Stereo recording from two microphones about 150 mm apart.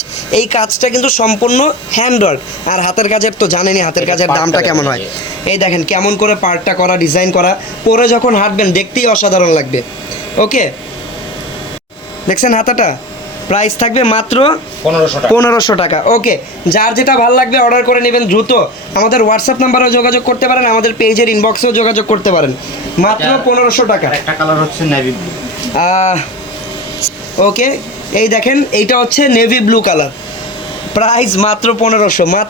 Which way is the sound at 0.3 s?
50° left (ahead or behind).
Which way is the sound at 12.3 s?
65° left (ahead or behind).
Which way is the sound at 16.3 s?
70° left (ahead or behind).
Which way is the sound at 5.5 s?
55° left (ahead or behind).